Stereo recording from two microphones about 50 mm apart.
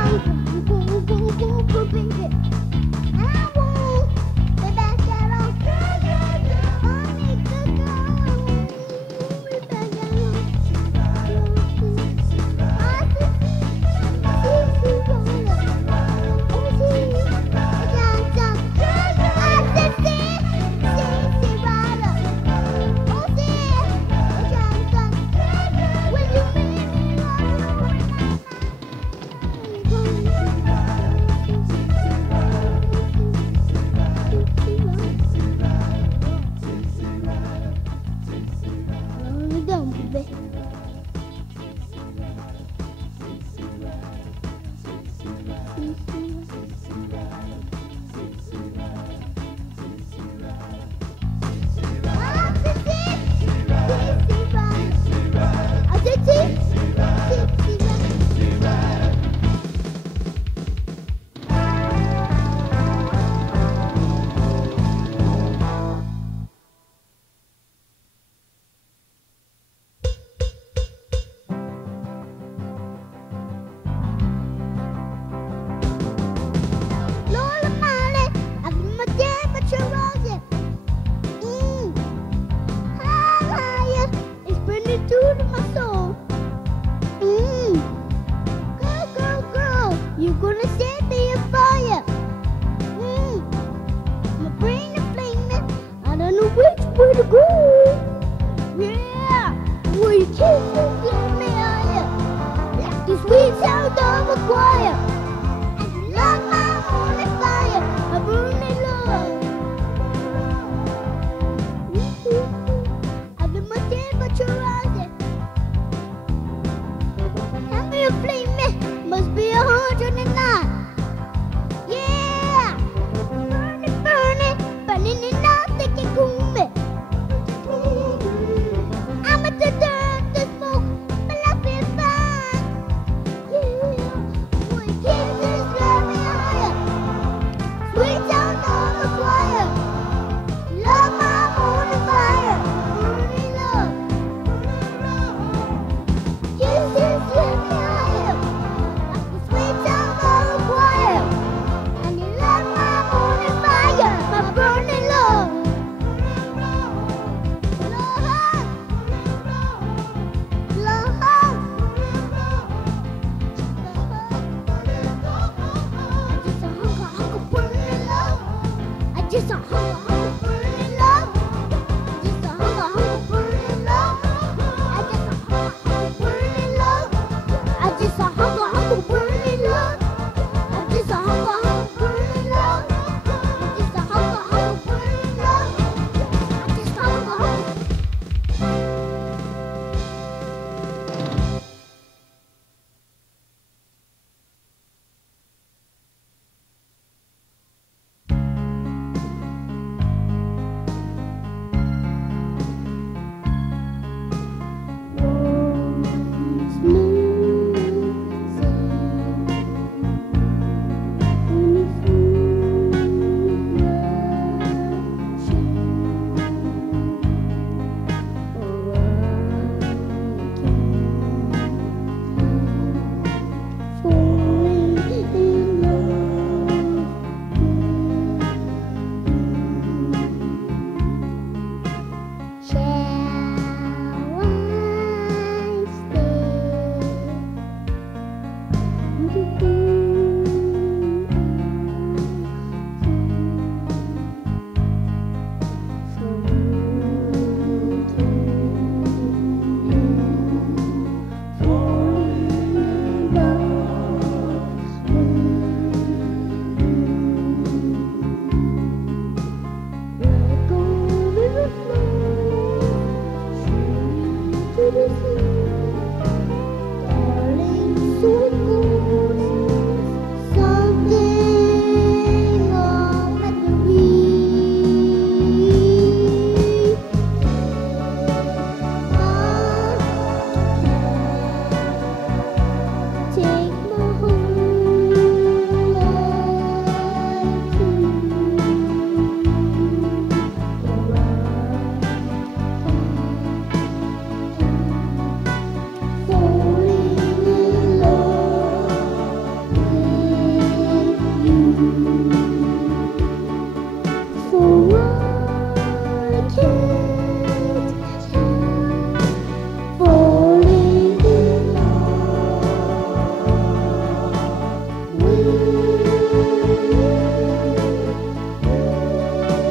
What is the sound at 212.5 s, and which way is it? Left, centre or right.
Music, centre.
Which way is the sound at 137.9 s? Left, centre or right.
Left.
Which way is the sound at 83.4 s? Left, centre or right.
Left.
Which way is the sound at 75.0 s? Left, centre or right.
Left.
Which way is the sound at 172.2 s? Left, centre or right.
Centre.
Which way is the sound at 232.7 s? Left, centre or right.
Centre.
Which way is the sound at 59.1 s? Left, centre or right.
Left.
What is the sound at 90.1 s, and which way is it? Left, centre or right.
Music, left.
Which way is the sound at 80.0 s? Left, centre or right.
Left.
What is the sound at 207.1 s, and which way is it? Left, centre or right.
Music, centre.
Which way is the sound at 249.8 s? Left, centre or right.
Centre.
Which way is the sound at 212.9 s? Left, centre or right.
Left.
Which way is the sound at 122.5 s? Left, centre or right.
Left.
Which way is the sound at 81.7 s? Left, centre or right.
Left.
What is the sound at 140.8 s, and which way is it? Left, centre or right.
Music, left.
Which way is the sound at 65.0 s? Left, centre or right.
Left.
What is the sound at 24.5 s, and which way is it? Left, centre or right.
Music, left.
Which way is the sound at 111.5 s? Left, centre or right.
Left.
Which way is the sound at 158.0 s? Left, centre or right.
Left.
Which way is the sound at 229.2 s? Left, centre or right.
Centre.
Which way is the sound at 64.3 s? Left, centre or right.
Left.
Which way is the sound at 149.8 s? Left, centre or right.
Centre.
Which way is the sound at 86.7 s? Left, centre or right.
Left.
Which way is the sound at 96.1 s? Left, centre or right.
Left.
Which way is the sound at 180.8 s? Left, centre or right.
Left.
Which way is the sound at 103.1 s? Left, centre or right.
Left.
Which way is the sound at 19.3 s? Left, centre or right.
Left.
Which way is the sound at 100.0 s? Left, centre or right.
Left.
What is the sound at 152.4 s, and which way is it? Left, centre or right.
Music, left.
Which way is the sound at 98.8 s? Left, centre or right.
Left.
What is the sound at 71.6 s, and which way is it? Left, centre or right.
Music, left.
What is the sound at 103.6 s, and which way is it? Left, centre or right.
Music, left.